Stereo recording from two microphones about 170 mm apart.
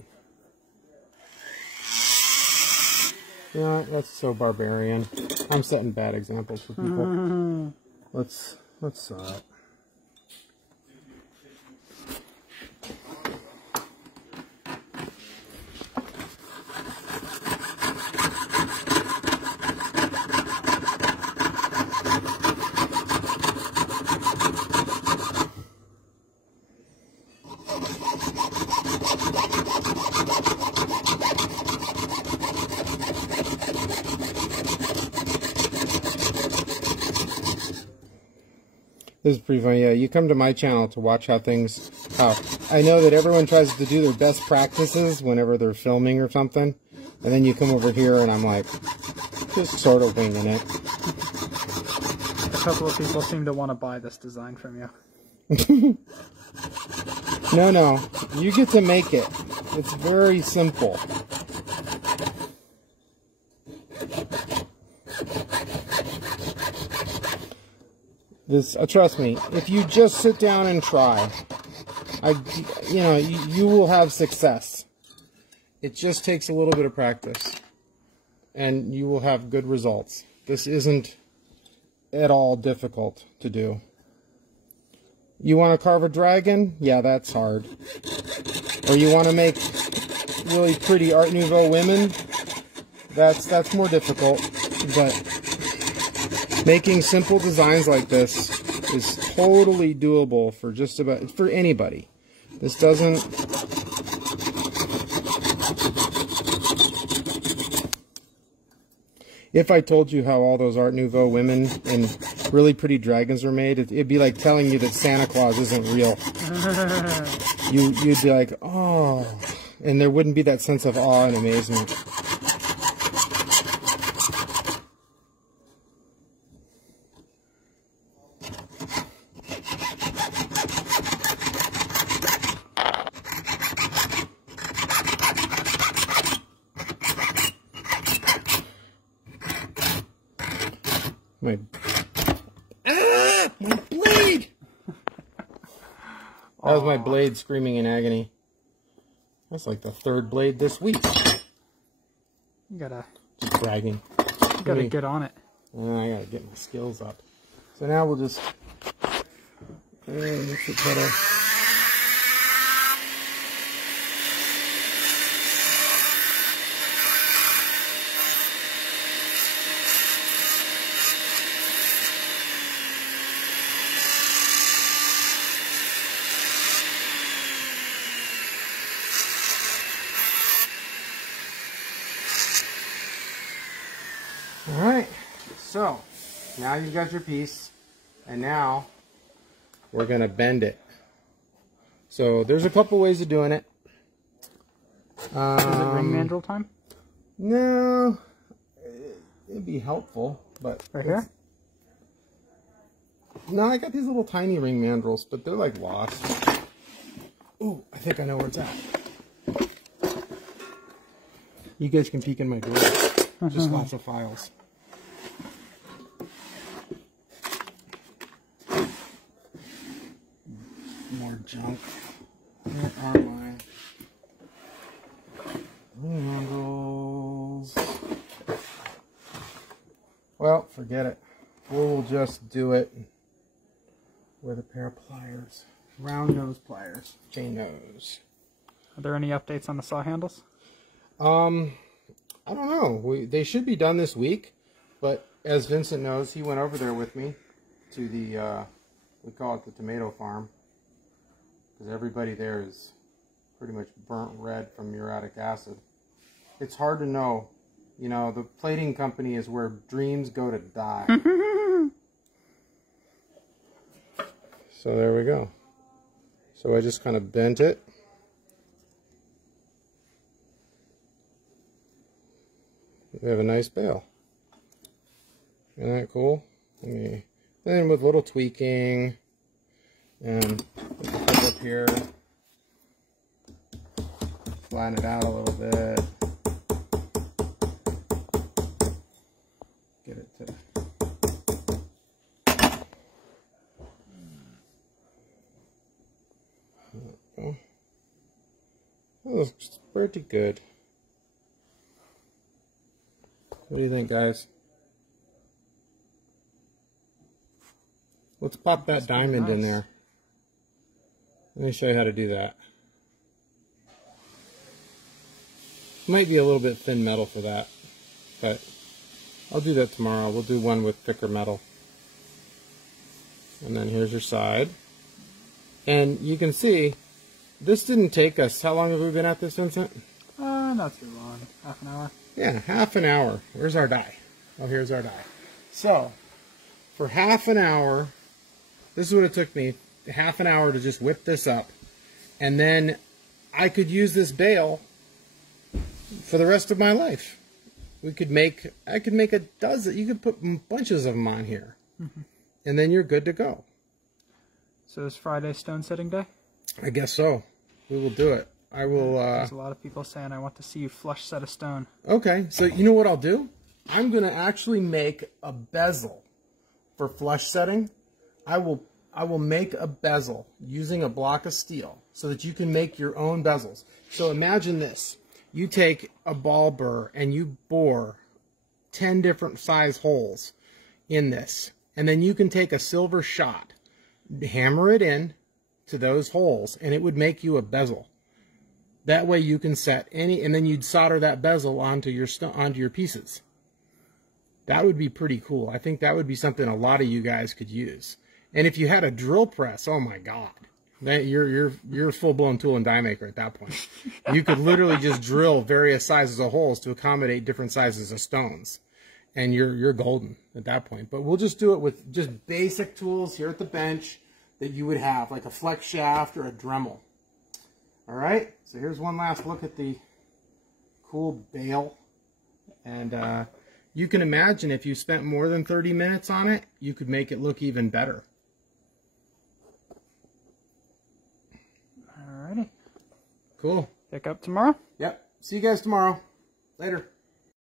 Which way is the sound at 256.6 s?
20° right (ahead or behind).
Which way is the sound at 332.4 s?
60° right (ahead or behind).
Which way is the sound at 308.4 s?
45° right (ahead or behind).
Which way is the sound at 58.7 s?
60° right (ahead or behind).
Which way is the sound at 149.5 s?
40° right (ahead or behind).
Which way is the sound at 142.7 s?
60° right (ahead or behind).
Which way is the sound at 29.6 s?
25° left (ahead or behind).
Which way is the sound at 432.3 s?
15° left (ahead or behind).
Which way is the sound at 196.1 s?
15° left (ahead or behind).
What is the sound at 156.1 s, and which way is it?
Speech, 45° right (ahead or behind).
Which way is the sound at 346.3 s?
70° right (ahead or behind).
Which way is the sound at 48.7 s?
25° left (ahead or behind).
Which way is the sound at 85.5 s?
60° right (ahead or behind).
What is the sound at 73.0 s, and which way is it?
Rub, 60° right (ahead or behind).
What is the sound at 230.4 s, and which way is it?
Speech, 30° right (ahead or behind).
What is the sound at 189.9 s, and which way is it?
Speech, 65° right (ahead or behind).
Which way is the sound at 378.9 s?
85° right.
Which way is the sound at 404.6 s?
70° right (ahead or behind).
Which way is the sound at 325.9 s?
40° right (ahead or behind).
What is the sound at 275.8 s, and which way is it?
Speech, 70° right (ahead or behind).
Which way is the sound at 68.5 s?
55° right (ahead or behind).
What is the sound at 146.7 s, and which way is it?
Speech, 40° right (ahead or behind).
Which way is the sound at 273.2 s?
60° right (ahead or behind).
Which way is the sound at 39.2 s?
55° right (ahead or behind).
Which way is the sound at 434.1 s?
5° left (ahead or behind).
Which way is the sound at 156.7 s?
30° right (ahead or behind).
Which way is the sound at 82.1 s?
50° right (ahead or behind).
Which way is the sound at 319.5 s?
40° right (ahead or behind).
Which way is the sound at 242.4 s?
30° right (ahead or behind).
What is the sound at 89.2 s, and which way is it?
A man's voice, 60° right (ahead or behind).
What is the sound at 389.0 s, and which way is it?
Speech, 85° right.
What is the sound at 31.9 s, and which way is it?
Wood, 30° left (ahead or behind).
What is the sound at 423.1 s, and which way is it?
Speech, 70° right (ahead or behind).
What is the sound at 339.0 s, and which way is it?
Speech, 75° right (ahead or behind).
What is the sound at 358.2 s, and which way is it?
Speech, 75° right (ahead or behind).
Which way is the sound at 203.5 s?
35° right (ahead or behind).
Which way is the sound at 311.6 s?
50° right (ahead or behind).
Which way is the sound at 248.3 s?
20° right (ahead or behind).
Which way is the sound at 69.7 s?
50° right (ahead or behind).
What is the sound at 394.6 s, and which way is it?
Speech, 75° right (ahead or behind).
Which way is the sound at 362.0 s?
80° right.